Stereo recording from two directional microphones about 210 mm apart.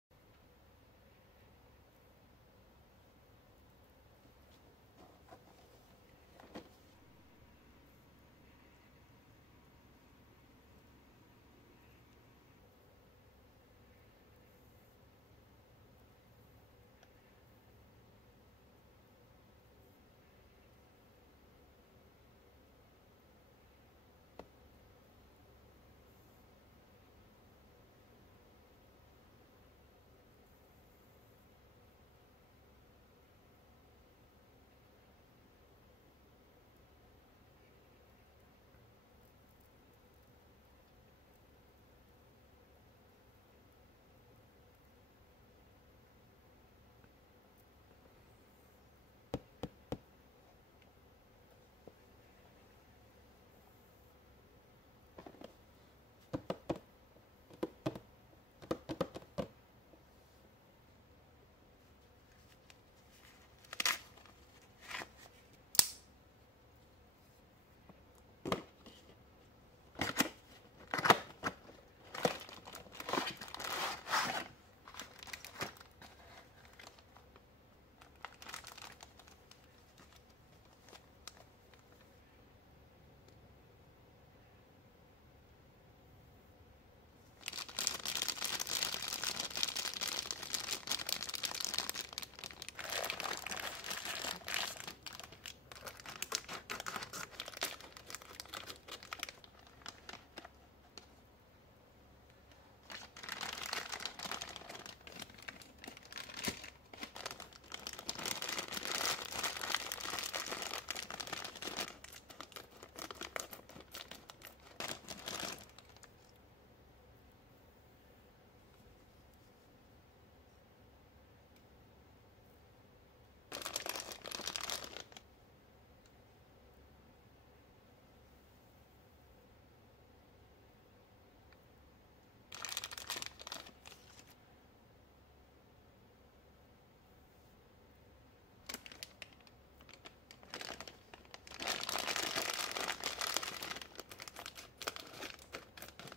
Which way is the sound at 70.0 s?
15° left (ahead or behind).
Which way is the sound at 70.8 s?
15° left (ahead or behind).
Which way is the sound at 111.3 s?
10° left (ahead or behind).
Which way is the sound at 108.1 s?
10° left (ahead or behind).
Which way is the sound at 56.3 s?
Centre (ahead or behind).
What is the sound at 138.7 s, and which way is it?
Typewriter, 45° left (ahead or behind).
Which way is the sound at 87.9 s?
20° left (ahead or behind).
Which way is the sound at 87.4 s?
10° left (ahead or behind).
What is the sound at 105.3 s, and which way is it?
Crumpling, 50° left (ahead or behind).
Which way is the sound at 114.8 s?
15° left (ahead or behind).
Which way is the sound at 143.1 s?
10° left (ahead or behind).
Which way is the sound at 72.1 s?
15° left (ahead or behind).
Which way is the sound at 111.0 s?
15° left (ahead or behind).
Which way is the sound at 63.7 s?
15° left (ahead or behind).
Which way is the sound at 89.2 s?
15° left (ahead or behind).